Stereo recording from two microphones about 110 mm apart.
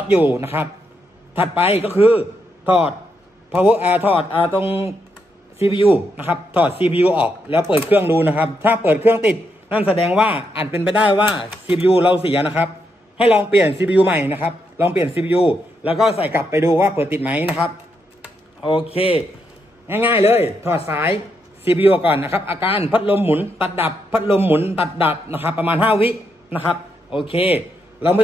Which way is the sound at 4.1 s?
55° left (ahead or behind).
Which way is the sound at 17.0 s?
15° right (ahead or behind).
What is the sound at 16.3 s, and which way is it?
A man's voice, 25° right (ahead or behind).